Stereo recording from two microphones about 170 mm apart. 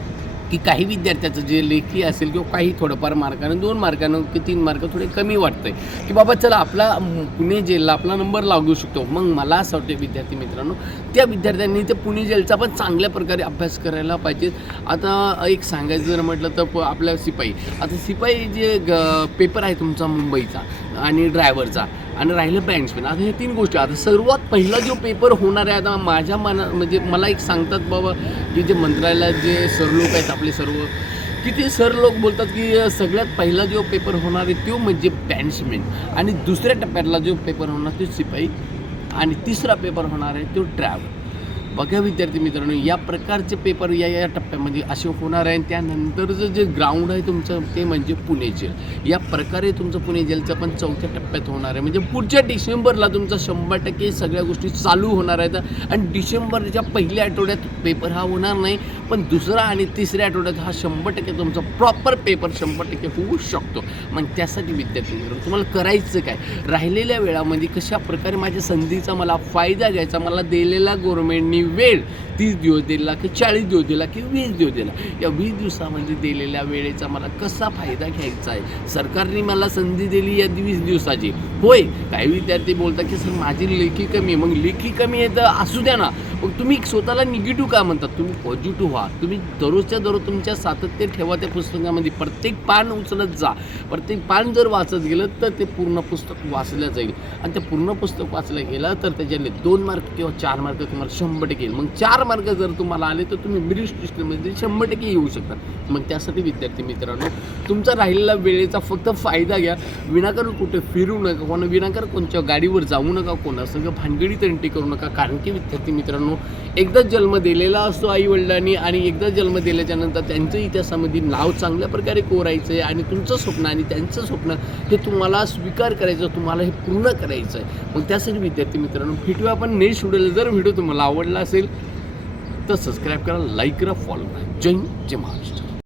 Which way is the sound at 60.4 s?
30° right (ahead or behind).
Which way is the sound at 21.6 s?
40° right (ahead or behind).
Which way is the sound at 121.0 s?
5° right (ahead or behind).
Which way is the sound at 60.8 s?
5° right (ahead or behind).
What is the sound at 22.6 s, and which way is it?
Speech, 35° right (ahead or behind).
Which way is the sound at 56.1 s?
40° right (ahead or behind).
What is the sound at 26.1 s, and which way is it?
Speech, 35° right (ahead or behind).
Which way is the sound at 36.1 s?
40° right (ahead or behind).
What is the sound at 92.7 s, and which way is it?
Speech, 40° right (ahead or behind).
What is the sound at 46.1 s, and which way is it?
Speech, 30° right (ahead or behind).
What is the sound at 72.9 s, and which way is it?
Speech, 35° right (ahead or behind).